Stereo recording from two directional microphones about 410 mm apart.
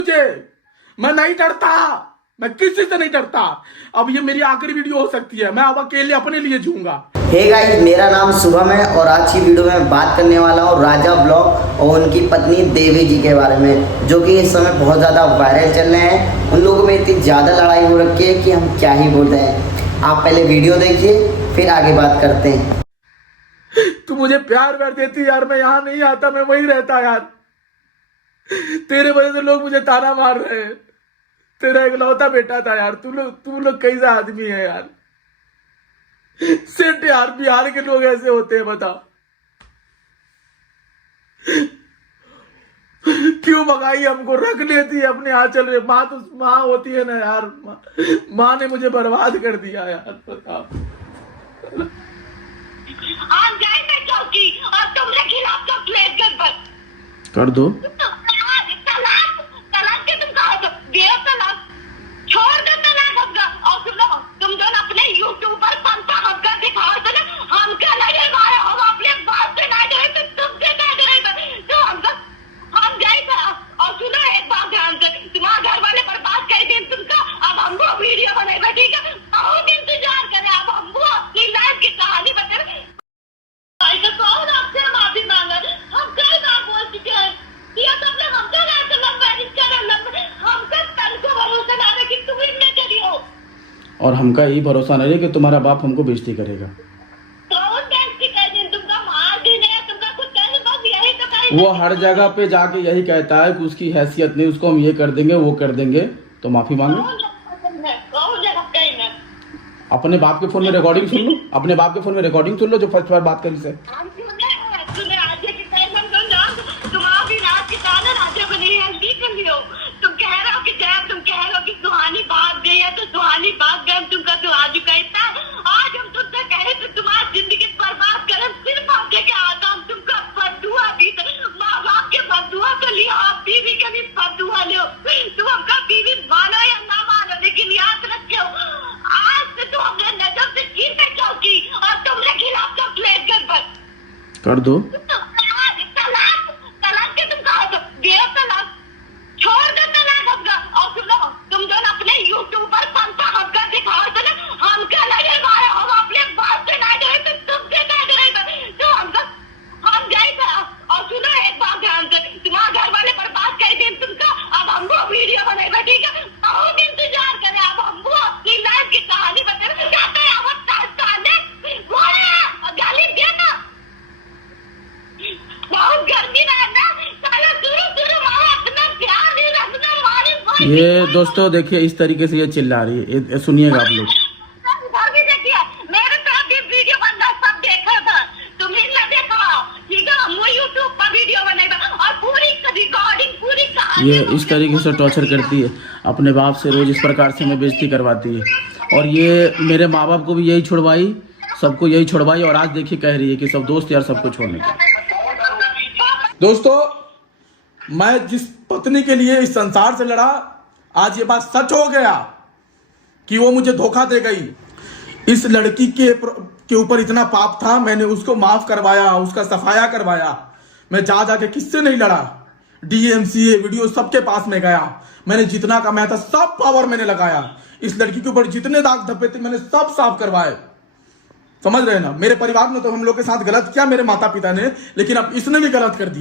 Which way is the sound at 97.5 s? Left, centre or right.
Centre.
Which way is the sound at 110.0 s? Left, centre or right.
Centre.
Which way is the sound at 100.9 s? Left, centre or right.
Centre.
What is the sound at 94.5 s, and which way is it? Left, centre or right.
Speech, centre.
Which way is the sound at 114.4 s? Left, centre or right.
Centre.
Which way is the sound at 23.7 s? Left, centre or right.
Centre.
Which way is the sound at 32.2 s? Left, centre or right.
Centre.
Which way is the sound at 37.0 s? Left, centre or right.
Centre.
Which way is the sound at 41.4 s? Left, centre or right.
Centre.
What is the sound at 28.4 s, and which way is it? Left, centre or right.
Speech, centre.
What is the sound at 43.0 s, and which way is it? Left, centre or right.
A man's voice, centre.